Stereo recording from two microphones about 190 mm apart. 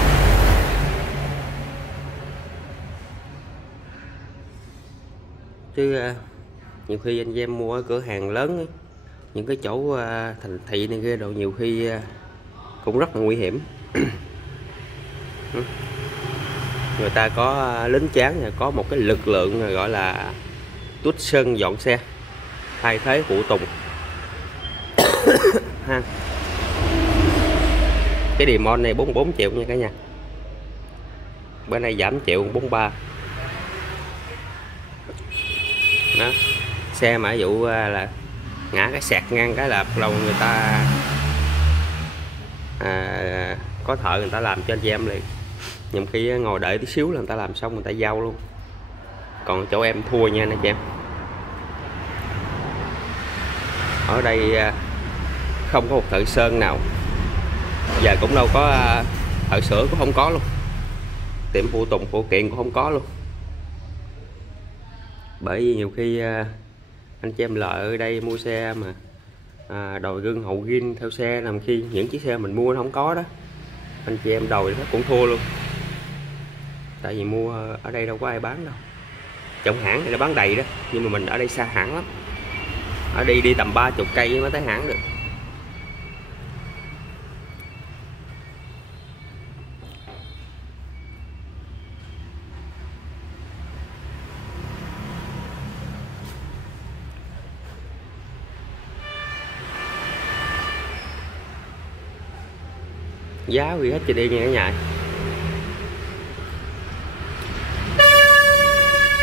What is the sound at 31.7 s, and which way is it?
Speech, centre (ahead or behind).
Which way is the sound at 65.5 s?
Centre (ahead or behind).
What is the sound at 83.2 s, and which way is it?
Speech, centre (ahead or behind).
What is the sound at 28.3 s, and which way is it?
Speech, 5° left (ahead or behind).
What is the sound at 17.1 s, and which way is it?
Speech, centre (ahead or behind).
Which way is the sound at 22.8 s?
5° left (ahead or behind).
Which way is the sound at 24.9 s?
25° left (ahead or behind).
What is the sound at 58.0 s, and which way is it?
Speech, 5° right (ahead or behind).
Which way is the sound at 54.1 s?
5° right (ahead or behind).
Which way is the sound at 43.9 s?
5° left (ahead or behind).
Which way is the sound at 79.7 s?
10° right (ahead or behind).